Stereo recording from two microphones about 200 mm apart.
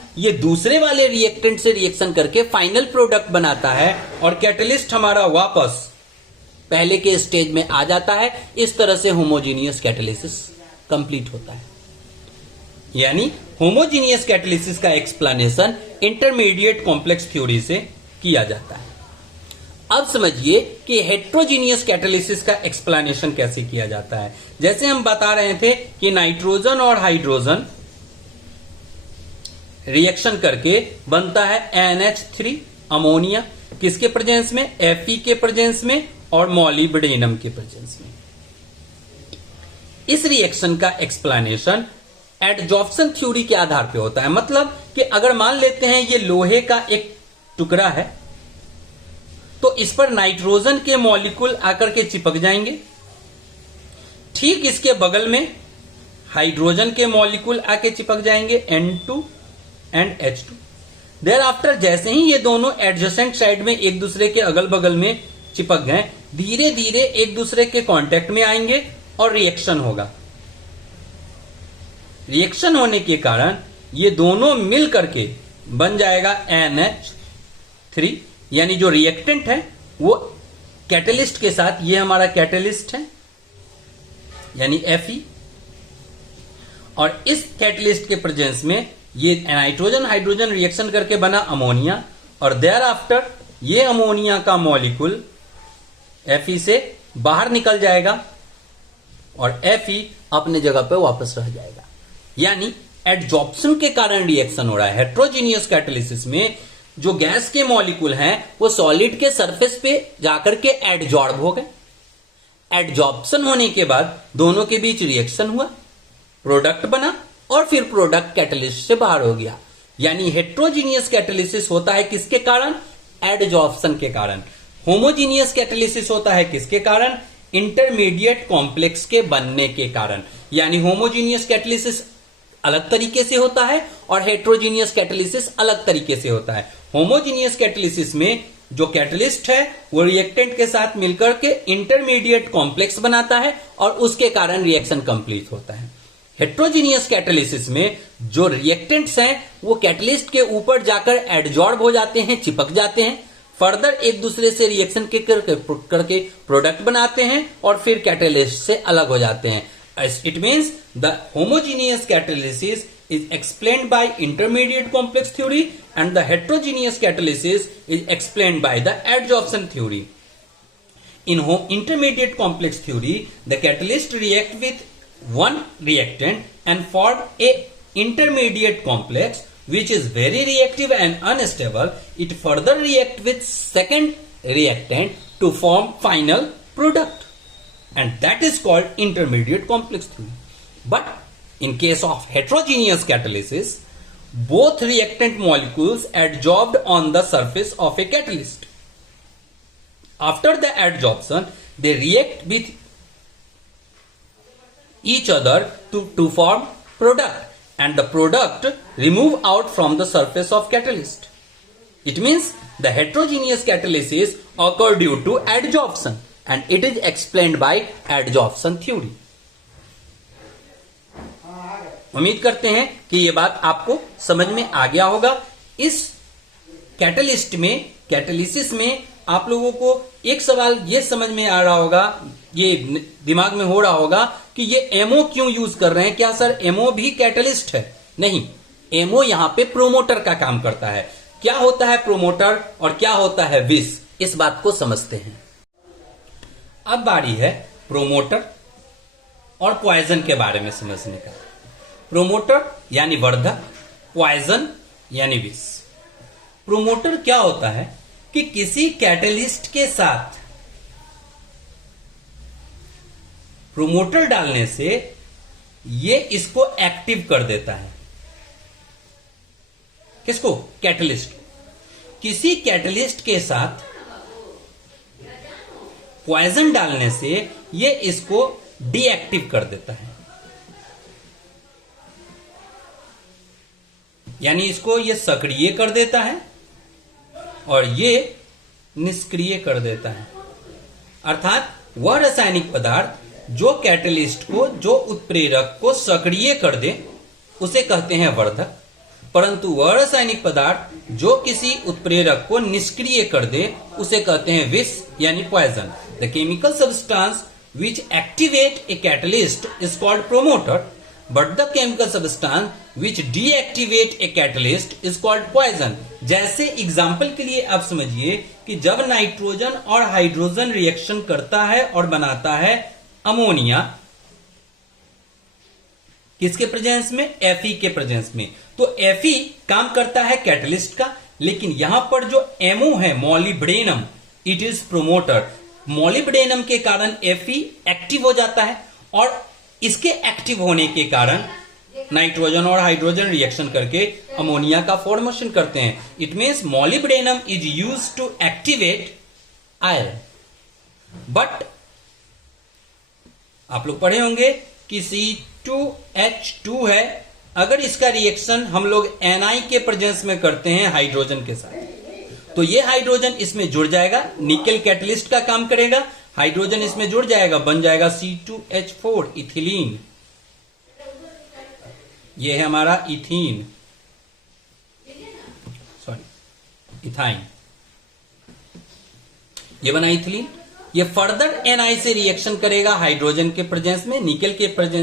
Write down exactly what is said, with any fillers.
ये दूसरे वाले रिएक्टेंट से रिएक्शन करके फाइनल प्रोडक्ट बनाता है और कैटलिस्ट हमारा वापस पहले के स्टेज में आ जाता है। इस तरह से होमोजीनियस कैटालिसिस कंप्लीट होता है। यानी होमोजीनियस कैटालिसिस का एक्सप्लेनेशन इंटरमीडिएट कॉम्प्लेक्स थ्योरी से किया जाता है। अब समझिए कि हेट्रोजीनियस कैटालिसिस का एक्सप्लेनेशन कैसे किया जाता है। जैसे हम बता रहे थे कि नाइट्रोजन और हाइड्रोजन रिएक्शन करके बनता है एन एच थ्री अमोनिया, किसके प्रेजेंस में, Fe के प्रेजेंस में और मॉलिब्डेनम के प्रेजेंस में। इस रिएक्शन का एक्सप्लेनेशन एडजॉर्प्शन थ्योरी के आधार पे होता है। मतलब कि अगर मान लेते हैं ये लोहे का एक टुकड़ा है तो इस पर नाइट्रोजन के मॉलिक्यूल आकर के चिपक जाएंगे, ठीक इसके बगल में हाइड्रोजन के मॉलिक्यूल आके चिपक जाएंगे N to and H two. There after जैसे ही ये दोनों एडजेसेंट साइड में एक दूसरे के अगल बगल में चिपक गए, धीरे धीरे एक दूसरे के कांटेक्ट में आएंगे और रिएक्शन होगा। रिएक्शन होने के कारण ये दोनों मिल करके बन जाएगा एन एच थ्री, यानी जो रिएक्टेंट है वो कैटलिस्ट के साथ, ये हमारा कैटलिस्ट है यानी Fe, और इस कैटलिस्ट के प्रेजेंस में ये नाइट्रोजन हाइड्रोजन रिएक्शन करके बना अमोनिया, और देयर आफ्टर ये अमोनिया का मॉलिक्यूल Fe से बाहर निकल जाएगा और Fe अपने जगह पे वापस रह जाएगा। यानी एडजॉर्प्शन के कारण रिएक्शन हो रहा है। हेट्रोजीनियस कैटालिसिस में जो गैस के मॉलिक्यूल हैं वो सॉलिड के सरफेस पे जाकर के एडजॉर्ब हो गए। एडजॉर्प्शन होने के बाद दोनों के बीच रिएक्शन हुआ, प्रोडक्ट बना और फिर प्रोडक्ट कैटालिस्ट से बाहर हो गया। यानी हेट्रोजीनियस कैटालिसिस होता है किसके कारण, एडजॉर्प्शन के कारण। होमोजीनियस कैटालिसिस होता है किसके कारण, इंटरमीडिएट कॉम्प्लेक्स के बनने के कारण। यानी होमोजीनियस कैटालिसिस अलग तरीके से होता है और हेट्रोजीनियस कैटालिसिस अलग तरीके से होता है। होमोजीनियस कैटालिसिस में जो कैटलिस्ट है वो रिएक्टेंट के साथ मिलकर के इंटरमीडिएट कॉम्प्लेक्स बनाता है और उसके कारण रिएक्शन कंप्लीट होता है। हेट्रोजीनियस कैटालिसिस में जो रिएक्टेंट्स हैं वो कैटलिस्ट के ऊपर जाकर एडजॉर्ब हो जाते हैं, चिपक जाते हैं, फर्दर एक दूसरे से रिएक्शन के करके करके प्रोडक्ट बनाते हैं और फिर कैटलिस्ट से अलग हो जाते हैं। It means the homogeneous catalysis is explained by intermediate complex theory and the heterogeneous catalysis is explained by the adsorption theory. In intermediate complex theory, the catalyst react with one reactant and form a intermediate complex which is very reactive and unstable. It further react with second reactant to form final product, and that is called intermediate complex theory. But in case of heterogeneous catalysis, both reactant molecules adsorbed on the surface of a catalyst. After the adsorption, they react with each other to, to form product, and the product remove out from the surface of catalyst. It means the heterogeneous catalysis occur due to adsorption, and it is explained by adsorption theory. उम्मीद करते हैं कि ये बात आपको समझ में आ गया होगा। इस कैटलिस्ट में कैटलिसिस में आप लोगों को एक सवाल ये समझ में आ रहा होगा, ये दिमाग में हो रहा होगा कि ये एमओ क्यों यूज कर रहे हैं। क्या सर एमओ भी कैटलिस्ट है? नहीं, एमओ यहां पे प्रोमोटर का काम करता है। क्या होता है प्रोमोटर और क्या होता है विस, इस बात को समझते हैं। अब बारी है प्रोमोटर और पॉइजन के बारे में समझने का। प्रोमोटर यानी वर्धक, पॉइजन यानी विष। प्रोमोटर क्या होता है कि किसी कैटलिस्ट के साथ प्रोमोटर डालने से ये इसको एक्टिव कर देता है। किसको? कैटलिस्ट। किसी कैटलिस्ट के साथ पॉइजन डालने से ये इसको डीएक्टिव कर देता है, यानी इसको ये सक्रिय कर देता है और ये निष्क्रिय कर देता है। अर्थात वह रासायनिक पदार्थ जो कैटलिस्ट को, जो उत्प्रेरक को सक्रिय कर दे उसे कहते हैं वर्धक, परंतु वह रासायनिक पदार्थ जो किसी उत्प्रेरक को निष्क्रिय कर दे उसे कहते हैं विष यानी poison. The chemical substance which activate a catalyst is called promoter, but the chemical substance which deactivate a catalyst is called poison. जैसे एग्जाम्पल के लिए आप समझिए कि जब नाइट्रोजन और हाइड्रोजन रिएक्शन करता है और बनाता है अमोनिया, किसके प्रेजेंस में? Fe के प्रेजेंस में। तो Fe काम करता है कैटलिस्ट का, लेकिन यहां पर जो एमओ है molybdenum, it is promoter. Molybdenum के कारण Fe एक्टिव हो जाता है और इसके एक्टिव होने के कारण नाइट्रोजन और हाइड्रोजन रिएक्शन करके अमोनिया का फॉर्मेशन करते हैं। It means molybdenum is used to activate iron. But आप लोग पढ़े होंगे कि सी टू एच टू है, अगर इसका रिएक्शन हम लोग एनआई के प्रेजेंस में करते हैं हाइड्रोजन के साथ, तो ये हाइड्रोजन इसमें जुड़ जाएगा, निकल कैटलिस्ट का काम करेगा, हाइड्रोजन इसमें जुड़ जाएगा, बन जाएगा सी टू एच फोर इथिलीन। ये है हमारा इथीन, सॉरी इथाइन, ये बना इथिलीन। ये फर्दर एनआई से रिएक्शन करेगा हाइड्रोजन के प्रेजेंस में, निकल के प्रेजेंस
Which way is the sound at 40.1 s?
25° right (ahead or behind).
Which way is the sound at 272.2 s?
35° right (ahead or behind).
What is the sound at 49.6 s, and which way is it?
Speech, 25° right (ahead or behind).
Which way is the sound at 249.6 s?
35° right (ahead or behind).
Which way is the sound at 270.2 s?
30° right (ahead or behind).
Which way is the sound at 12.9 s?
30° right (ahead or behind).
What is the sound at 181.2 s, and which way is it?
Speech, 30° right (ahead or behind).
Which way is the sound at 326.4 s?
35° right (ahead or behind).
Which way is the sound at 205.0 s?
30° right (ahead or behind).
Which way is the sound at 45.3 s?
25° right (ahead or behind).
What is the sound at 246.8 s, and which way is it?
A man's voice, 30° right (ahead or behind).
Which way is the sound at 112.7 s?
25° right (ahead or behind).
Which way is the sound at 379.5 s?
30° right (ahead or behind).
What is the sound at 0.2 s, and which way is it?
Speech, 30° right (ahead or behind).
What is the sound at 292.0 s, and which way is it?
Speech, 35° right (ahead or behind).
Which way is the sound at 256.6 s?
40° right (ahead or behind).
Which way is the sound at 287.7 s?
35° right (ahead or behind).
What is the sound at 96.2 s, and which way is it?
Speech, 20° right (ahead or behind).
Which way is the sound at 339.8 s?
40° right (ahead or behind).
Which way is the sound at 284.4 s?
35° right (ahead or behind).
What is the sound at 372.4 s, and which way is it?
A man's voice, 35° right (ahead or behind).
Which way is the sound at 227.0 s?
30° right (ahead or behind).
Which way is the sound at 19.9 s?
25° right (ahead or behind).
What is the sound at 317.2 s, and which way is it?
Speech, 35° right (ahead or behind).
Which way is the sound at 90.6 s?
25° right (ahead or behind).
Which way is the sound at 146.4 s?
25° right (ahead or behind).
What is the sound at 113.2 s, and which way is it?
Speech, 25° right (ahead or behind).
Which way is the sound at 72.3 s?
20° right (ahead or behind).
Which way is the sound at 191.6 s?
30° right (ahead or behind).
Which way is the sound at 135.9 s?
30° right (ahead or behind).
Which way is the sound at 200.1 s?
30° right (ahead or behind).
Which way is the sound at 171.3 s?
35° right (ahead or behind).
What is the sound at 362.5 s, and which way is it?
A man's voice, 35° right (ahead or behind).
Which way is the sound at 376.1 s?
35° right (ahead or behind).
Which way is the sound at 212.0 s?
25° right (ahead or behind).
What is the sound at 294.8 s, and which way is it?
Speech, 35° right (ahead or behind).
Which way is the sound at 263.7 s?
35° right (ahead or behind).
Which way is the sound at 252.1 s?
35° right (ahead or behind).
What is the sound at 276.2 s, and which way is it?
A man's voice, 35° right (ahead or behind).